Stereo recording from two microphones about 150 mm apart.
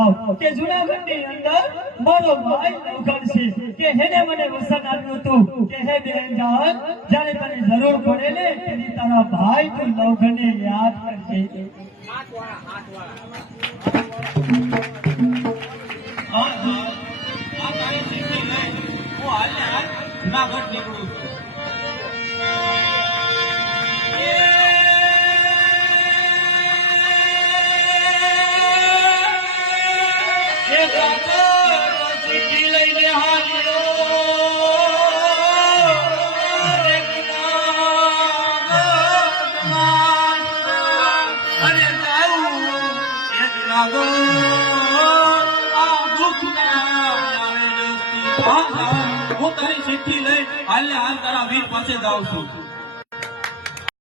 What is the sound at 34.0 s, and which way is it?
Music, 45° left (ahead or behind).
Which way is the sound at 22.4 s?
45° left (ahead or behind).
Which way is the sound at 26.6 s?
45° left (ahead or behind).